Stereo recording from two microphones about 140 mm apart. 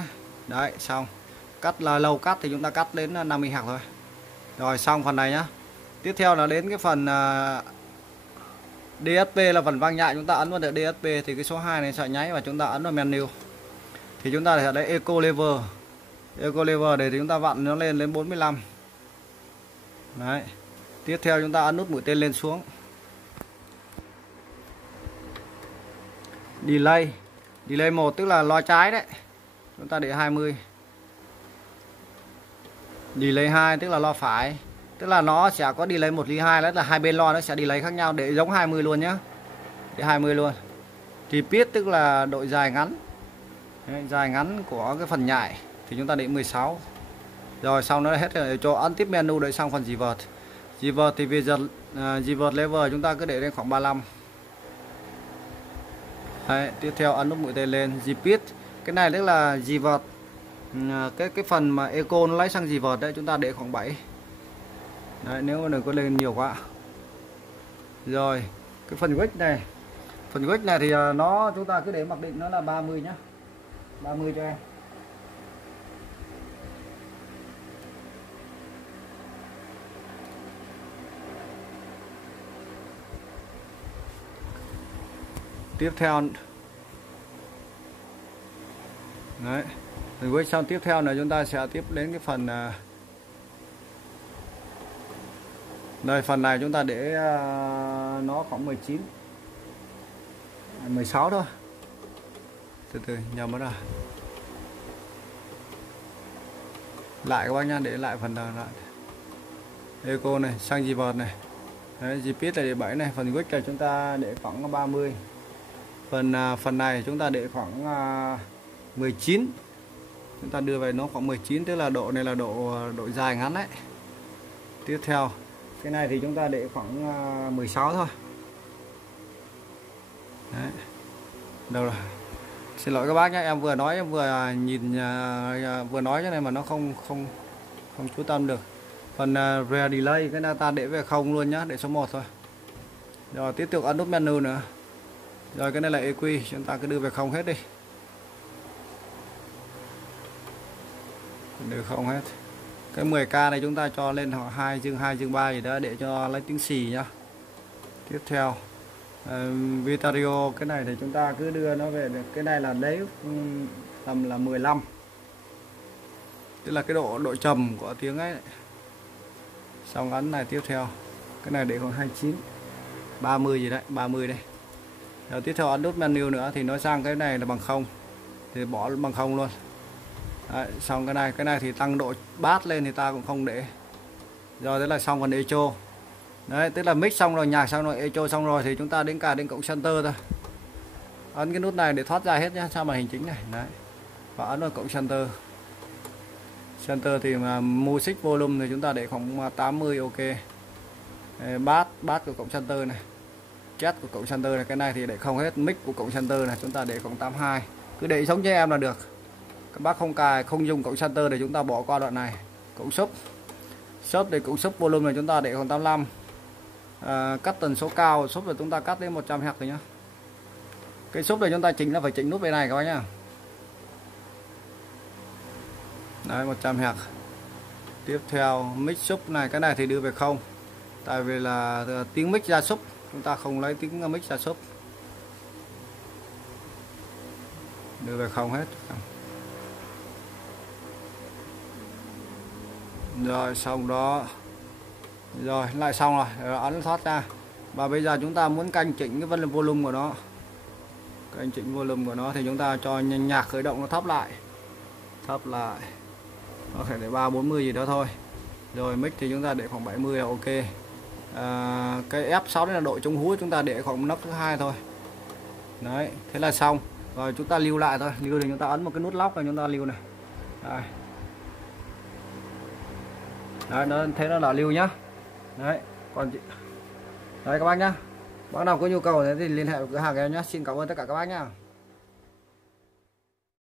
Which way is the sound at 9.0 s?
Centre (ahead or behind).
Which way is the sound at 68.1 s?
5° left (ahead or behind).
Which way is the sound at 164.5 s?
20° right (ahead or behind).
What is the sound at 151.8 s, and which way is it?
Speech, centre (ahead or behind).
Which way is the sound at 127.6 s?
5° right (ahead or behind).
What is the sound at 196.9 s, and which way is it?
Speech, 10° left (ahead or behind).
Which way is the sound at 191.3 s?
5° left (ahead or behind).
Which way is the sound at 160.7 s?
15° right (ahead or behind).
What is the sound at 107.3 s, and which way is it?
A man's voice, centre (ahead or behind).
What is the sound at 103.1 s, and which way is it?
A man's voice, 5° right (ahead or behind).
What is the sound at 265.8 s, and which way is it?
Speech, centre (ahead or behind).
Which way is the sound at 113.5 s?
15° right (ahead or behind).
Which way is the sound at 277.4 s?
5° right (ahead or behind).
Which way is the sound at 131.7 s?
Centre (ahead or behind).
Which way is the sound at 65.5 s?
15° left (ahead or behind).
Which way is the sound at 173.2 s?
10° right (ahead or behind).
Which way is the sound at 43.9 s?
10° right (ahead or behind).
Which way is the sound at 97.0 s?
15° right (ahead or behind).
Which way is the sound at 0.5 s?
Centre (ahead or behind).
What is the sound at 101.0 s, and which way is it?
Speech, 20° right (ahead or behind).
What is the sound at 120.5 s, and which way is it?
Speech, centre (ahead or behind).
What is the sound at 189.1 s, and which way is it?
Speech, centre (ahead or behind).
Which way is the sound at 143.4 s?
Centre (ahead or behind).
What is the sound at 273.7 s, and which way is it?
Speech, centre (ahead or behind).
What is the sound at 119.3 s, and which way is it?
A man's voice, 10° right (ahead or behind).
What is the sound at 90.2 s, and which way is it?
Speech, 10° right (ahead or behind).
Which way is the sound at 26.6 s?
10° right (ahead or behind).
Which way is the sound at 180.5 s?
5° left (ahead or behind).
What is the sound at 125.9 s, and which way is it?
A man's voice, 15° right (ahead or behind).